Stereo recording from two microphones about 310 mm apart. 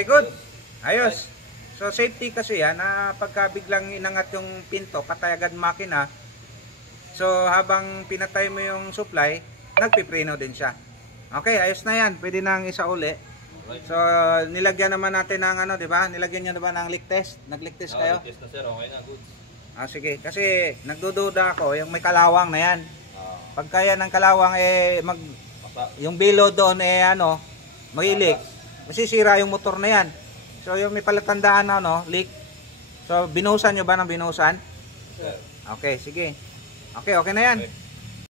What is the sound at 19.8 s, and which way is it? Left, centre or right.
Speech, centre.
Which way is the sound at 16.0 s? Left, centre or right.
Centre.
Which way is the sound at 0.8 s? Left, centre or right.
Centre.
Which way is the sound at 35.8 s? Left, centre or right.
Centre.